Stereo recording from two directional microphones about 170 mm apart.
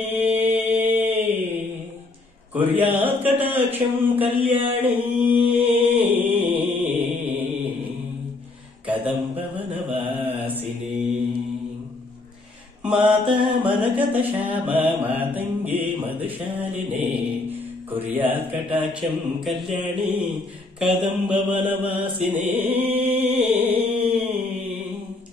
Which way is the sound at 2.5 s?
10° right (ahead or behind).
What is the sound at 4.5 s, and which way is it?
Mantra, 35° right (ahead or behind).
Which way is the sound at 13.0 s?
30° right (ahead or behind).